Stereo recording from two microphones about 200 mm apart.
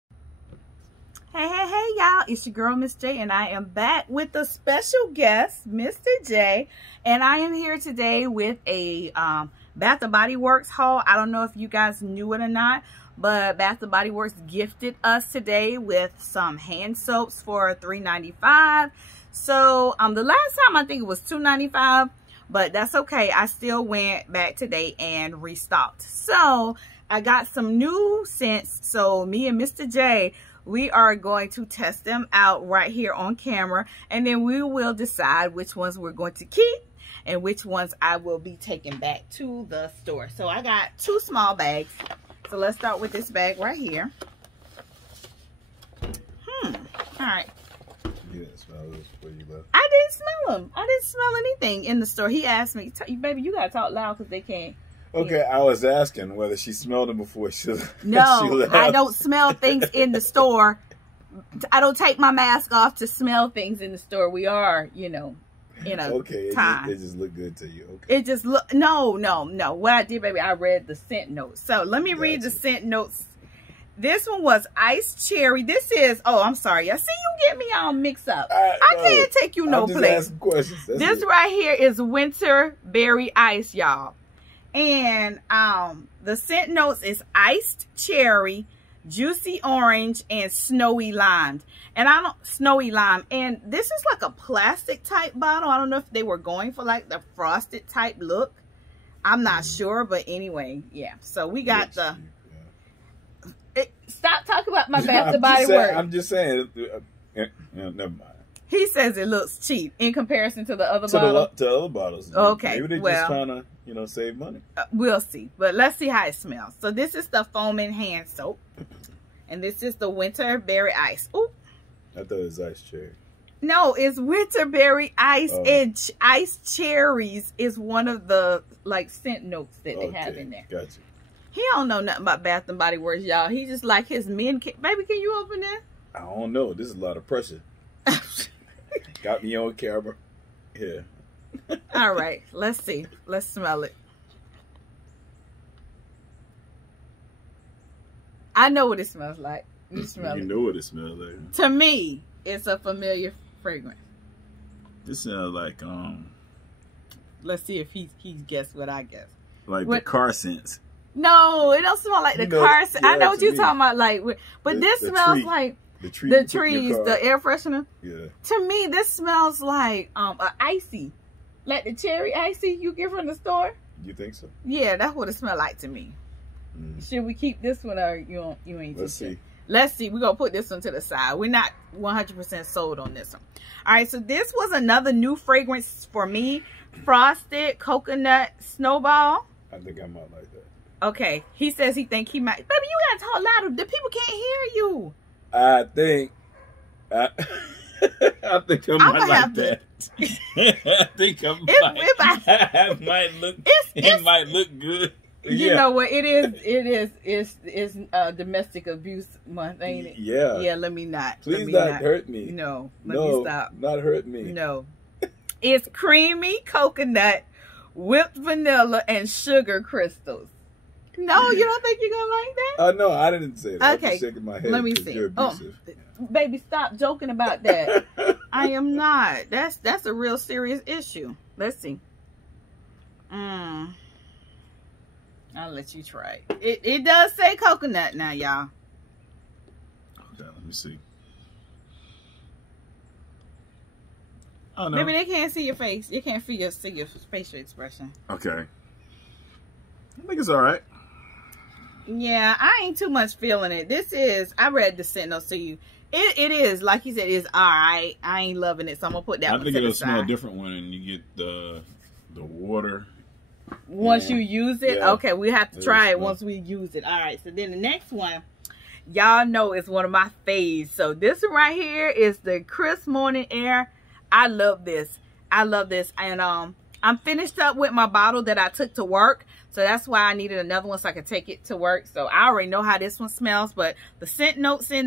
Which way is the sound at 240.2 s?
20° left (ahead or behind).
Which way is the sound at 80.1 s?
15° left (ahead or behind).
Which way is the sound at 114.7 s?
10° right (ahead or behind).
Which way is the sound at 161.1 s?
20° right (ahead or behind).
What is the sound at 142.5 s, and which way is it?
A woman's voice, 15° right (ahead or behind).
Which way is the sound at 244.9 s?
15° right (ahead or behind).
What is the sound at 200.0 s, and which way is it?
A man's voice, 30° left (ahead or behind).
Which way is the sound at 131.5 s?
15° right (ahead or behind).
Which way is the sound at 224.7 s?
15° right (ahead or behind).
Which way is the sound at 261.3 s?
35° left (ahead or behind).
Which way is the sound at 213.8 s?
15° left (ahead or behind).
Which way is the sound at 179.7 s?
15° right (ahead or behind).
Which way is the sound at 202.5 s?
45° left (ahead or behind).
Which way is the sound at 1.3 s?
15° right (ahead or behind).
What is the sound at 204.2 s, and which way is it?
A man's voice, 30° left (ahead or behind).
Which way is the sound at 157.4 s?
20° right (ahead or behind).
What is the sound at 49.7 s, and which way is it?
A woman's voice, 15° right (ahead or behind).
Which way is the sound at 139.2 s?
15° left (ahead or behind).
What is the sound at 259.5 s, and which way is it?
Speech, 35° left (ahead or behind).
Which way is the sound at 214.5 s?
10° right (ahead or behind).